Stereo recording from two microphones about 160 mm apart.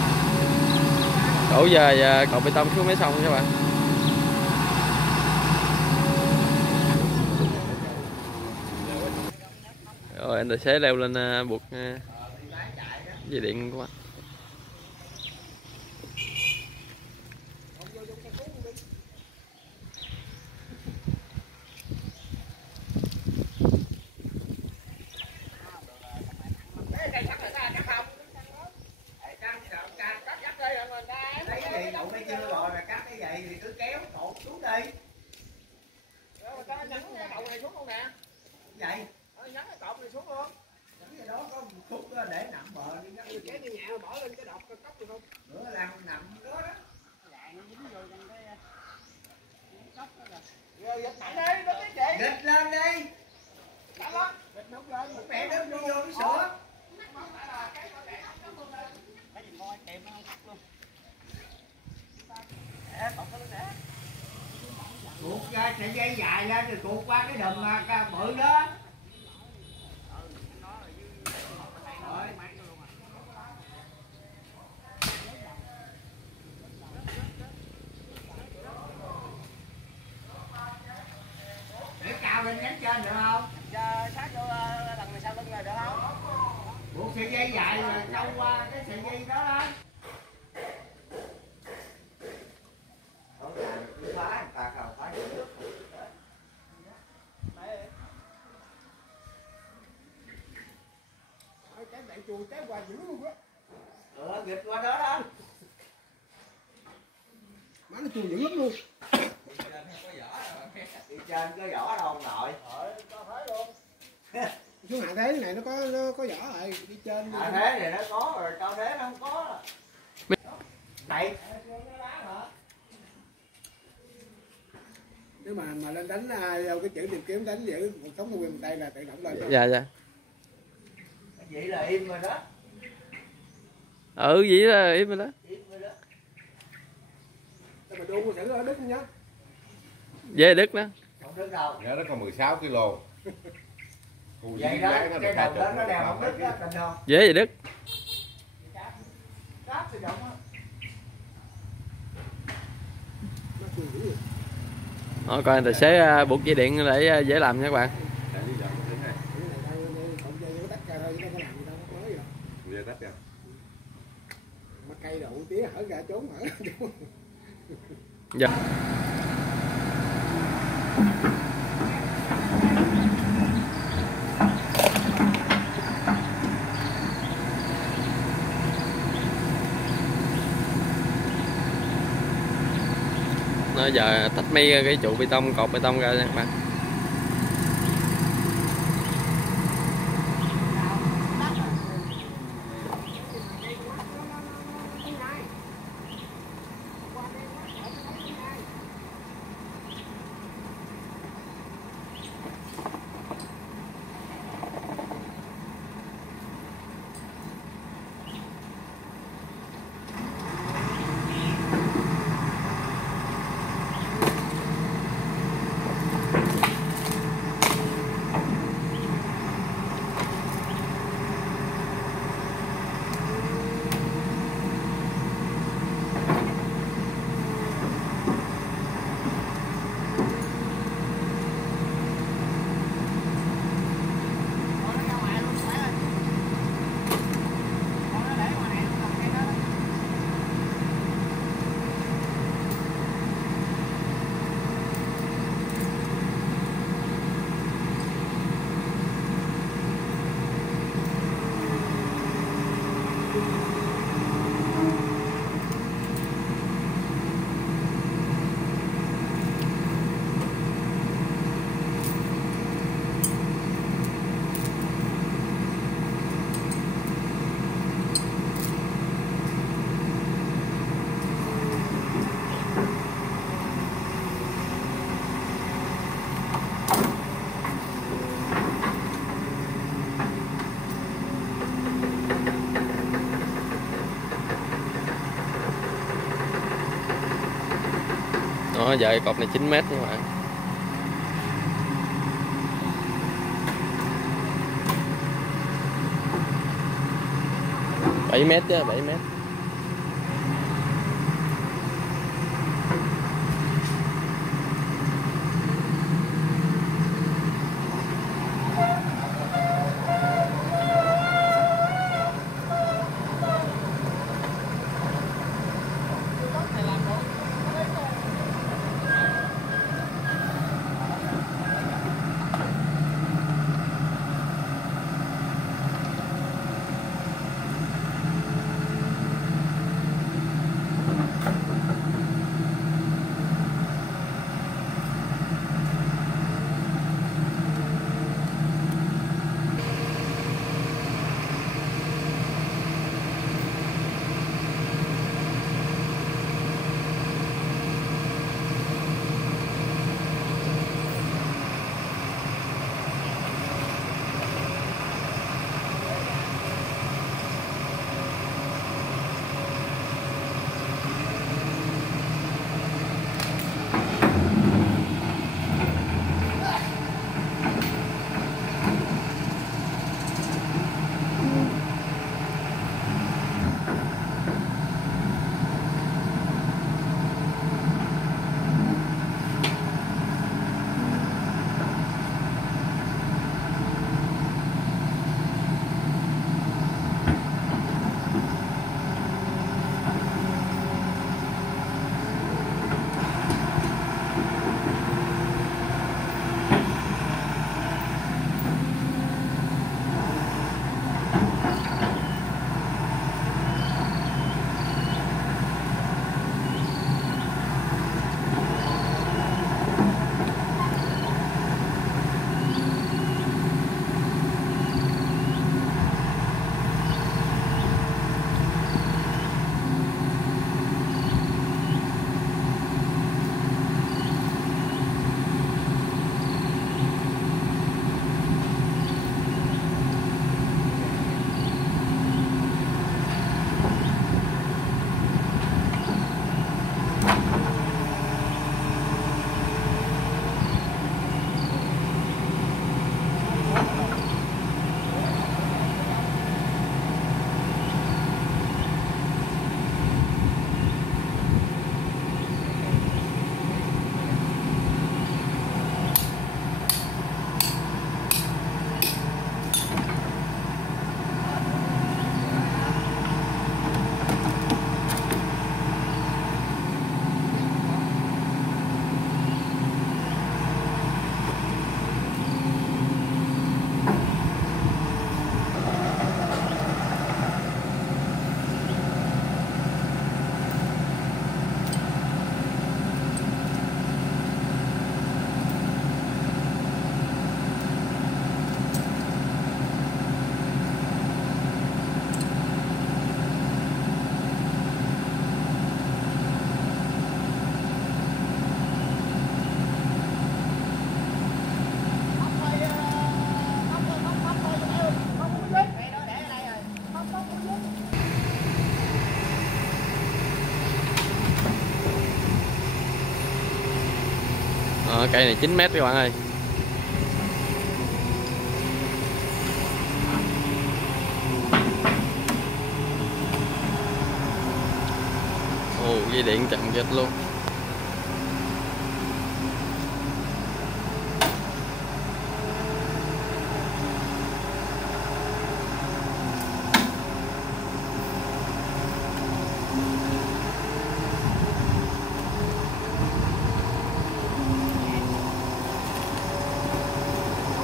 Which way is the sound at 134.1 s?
10° right (ahead or behind).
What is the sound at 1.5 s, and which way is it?
Speech, 5° left (ahead or behind).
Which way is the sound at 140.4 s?
10° right (ahead or behind).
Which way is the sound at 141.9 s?
55° right (ahead or behind).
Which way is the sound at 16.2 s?
65° left (ahead or behind).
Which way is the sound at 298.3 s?
15° right (ahead or behind).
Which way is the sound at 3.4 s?
25° left (ahead or behind).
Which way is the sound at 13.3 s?
5° right (ahead or behind).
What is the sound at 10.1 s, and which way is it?
Speech, 5° right (ahead or behind).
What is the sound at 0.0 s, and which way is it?
Vehicle, 25° left (ahead or behind).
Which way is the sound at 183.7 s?
5° right (ahead or behind).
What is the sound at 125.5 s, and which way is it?
Speech, 70° right (ahead or behind).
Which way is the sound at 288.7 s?
Centre (ahead or behind).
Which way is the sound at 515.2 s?
5° right (ahead or behind).